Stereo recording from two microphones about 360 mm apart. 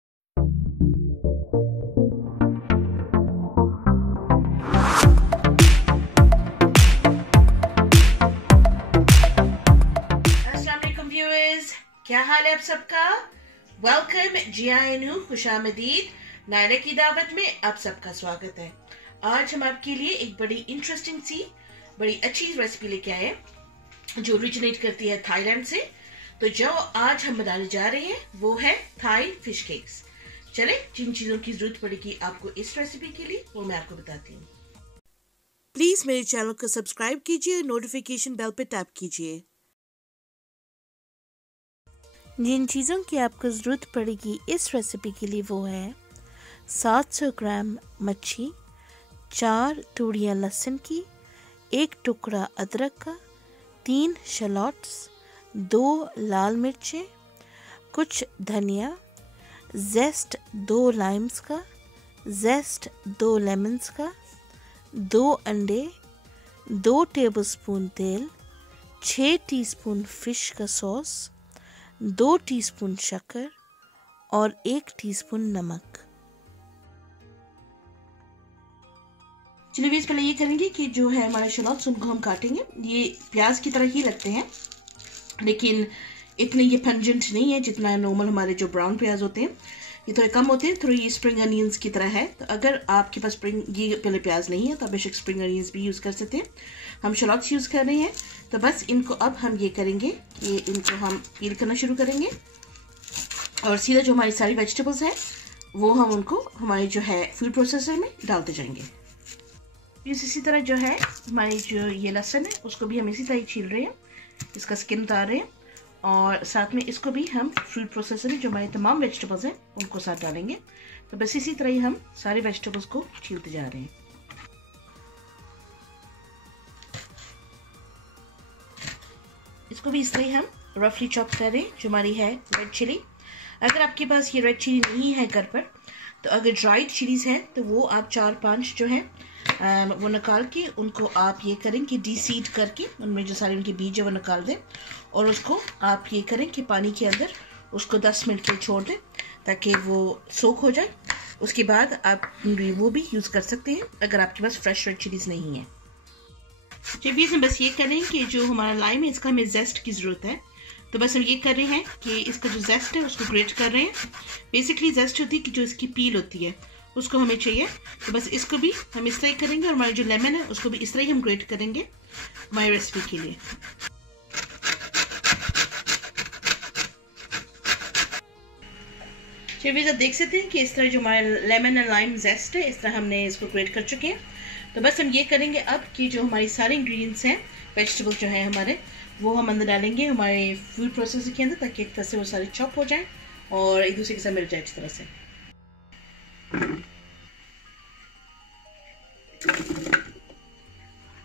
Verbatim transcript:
क्या हाल है आप सबका। वेलकम जियानु खुशामदीद नायरा की दावत में आप सबका स्वागत है। आज हम आपके लिए एक बड़ी इंटरेस्टिंग सी बड़ी अच्छी रेसिपी लेके आए जो ओरिजिनेट करती है थाईलैंड से। तो जो आज हम बनाने जा रहे हैं वो है थाई फिश केक्स। चले जिन चीजों की जरूरत पड़ेगी आपको इस रेसिपी के लिए वो मैं आपको बताती हूँ। प्लीज मेरे चैनल को सब्सक्राइब कीजिए, नोटिफिकेशन बेल पे टैप कीजिए। जिन चीज़ों की आपको ज़रूरत पड़ेगी इस रेसिपी के लिए वो है सात सौ ग्राम मच्छी, चार तूड़ियाँ लहसुन की, एक टुकड़ा अदरक का, तीन शलोट्स, दो लाल मिर्चें, कुछ धनिया, जेस्ट दो लाइम्स का, जेस्ट दो लेमन्स का, दो अंडे, दो टेबलस्पून तेल, छः टीस्पून फ़िश का सॉस, दो टीस्पून शक्कर और एक टीस्पून नमक। चलिए इस पहले ये करेंगे कि जो है हमारे शलोट्स उनको हम काटेंगे। ये प्याज की तरह ही लगते हैं लेकिन इतने ये पंजेंट नहीं है जितना नॉर्मल हमारे जो ब्राउन प्याज होते हैं। ये थोड़े कम होते हैं, थोड़ी ये स्प्रिंग अनियंस की तरह है। तो अगर आपके पास स्प्रिंग ये पहले प्याज नहीं है तो आप बेशक स्प्रिंग अनियंस भी यूज़ कर सकते हैं। हम शलोट्स यूज़ कर रहे हैं तो बस इनको अब हम ये करेंगे कि इनको हम पील करना शुरू करेंगे और सीधा जो हमारी सारी वेजिटेबल्स हैं वो हम उनको हमारे जो है फूड प्रोसेसर में डालते जाएंगे। इसी तरह जो है हमारी जो ये लहसुन है उसको भी हम इसी तरह ही छील रहे हैं, इसका स्किन उतार रहे हैं और साथ में इसको भी हम फूड प्रोसेसर में जो हमारे तमाम वेजिटेबल्स हैं उनको साथ डालेंगे। तो बस इसी तरह ही हम सारे वेजिटेबल्स को छीलते जा रहे हैं। इसको भी इस तरह ही हम रफली चॉप कर रहे हैं। जो हमारी है रेड चिली, अगर आपके पास ये रेड चिली नहीं है घर पर तो अगर ड्राइड चिलीज़ हैं तो वो आप चार पांच जो है वो निकाल के उनको आप ये करें कि डीसीड करके उनमें जो सारे उनके बीज है वो निकाल दें और उसको आप ये करें कि पानी के अंदर उसको दस मिनट के लिए छोड़ दें ताकि वो सोख हो जाए। उसके बाद आप वो भी यूज़ कर सकते हैं अगर आपके पास फ्रेश रेड चिलीज़ नहीं है। जब भी हम बस ये करें कि जो हमारा लाइम है इसका हमें जेस्ट की ज़रूरत है। तो बस हम ये कर रहे हैं कि इसका जो जेस्ट है उसको ग्रेट कर रहे हैं। बेसिकली जेस्ट होती है कि जो इसकी पील होती है उसको हमें चाहिए। तो बस इसको भी हम इस तरह करेंगे और हमारा जो लेमन है उसको भी इस तरह ही हम ग्रेट करेंगे हमारी रेसिपी के लिए। चलिए आप देख सकते हैं कि इस तरह जो हमारा लेमन एंड लाइम जेस्ट है इस तरह हमने इसको ग्रेट कर चुके हैं। तो बस हम ये करेंगे अब कि जो हमारी सारे इंग्रेडिएंट्स हैं वेजिटेबल जो है हमारे वो हम अंदर डालेंगे हमारे फूड प्रोसेसर के अंदर ताकि एक तरह से वो सारे चॉप हो जाएं और एक दूसरे के साथ मिल जाए इस तरह से।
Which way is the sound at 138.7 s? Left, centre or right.
Right.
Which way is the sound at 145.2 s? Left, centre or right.
Right.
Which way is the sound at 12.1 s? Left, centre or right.
Right.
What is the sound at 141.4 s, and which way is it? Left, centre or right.
Speech, right.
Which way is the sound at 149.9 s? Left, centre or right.
Right.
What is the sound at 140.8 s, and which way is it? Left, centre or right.
Speech, right.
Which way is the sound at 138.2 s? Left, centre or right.
Right.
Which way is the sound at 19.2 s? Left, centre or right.
Right.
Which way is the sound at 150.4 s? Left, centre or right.
Right.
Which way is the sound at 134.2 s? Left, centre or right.
Right.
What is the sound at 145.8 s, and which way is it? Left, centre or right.
Speech, centre.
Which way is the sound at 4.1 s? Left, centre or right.
Centre.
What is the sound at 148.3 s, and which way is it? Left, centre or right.
Speech, right.